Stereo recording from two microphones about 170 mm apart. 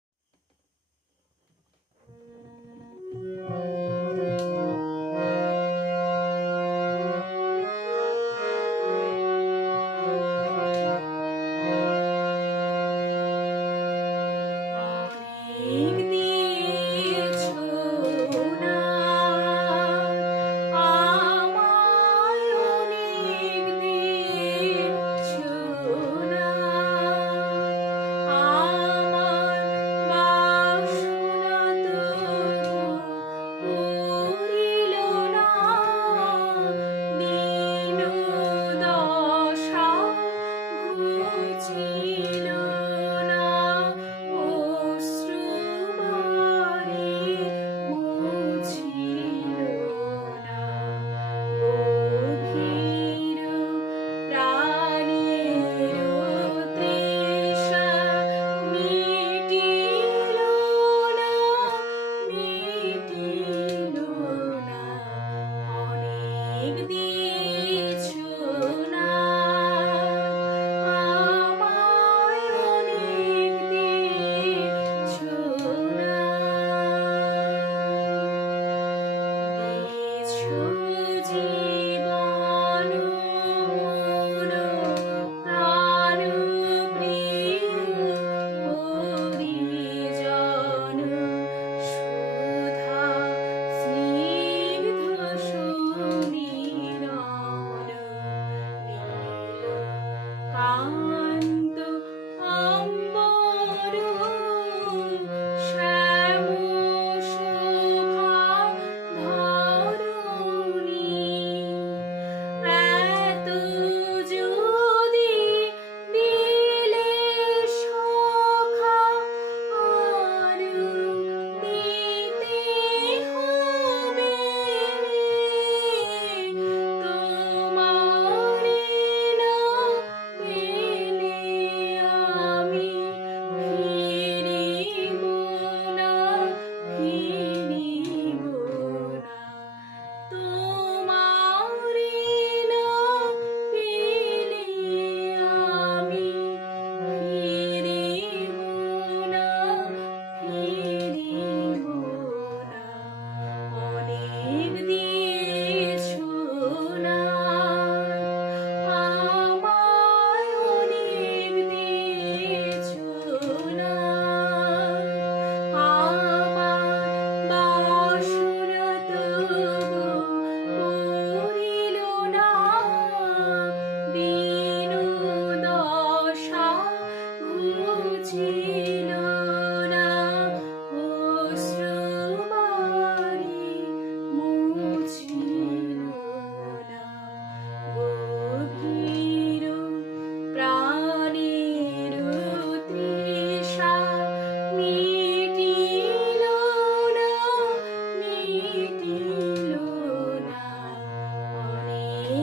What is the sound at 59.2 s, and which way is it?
Music, 15° right (ahead or behind).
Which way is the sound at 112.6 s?
15° right (ahead or behind).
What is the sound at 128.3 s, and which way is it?
Music, 15° right (ahead or behind).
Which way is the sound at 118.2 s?
20° right (ahead or behind).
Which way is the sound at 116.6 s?
15° right (ahead or behind).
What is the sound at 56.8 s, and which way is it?
Music, 10° right (ahead or behind).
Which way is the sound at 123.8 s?
15° right (ahead or behind).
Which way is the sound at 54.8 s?
20° right (ahead or behind).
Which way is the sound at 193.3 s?
15° right (ahead or behind).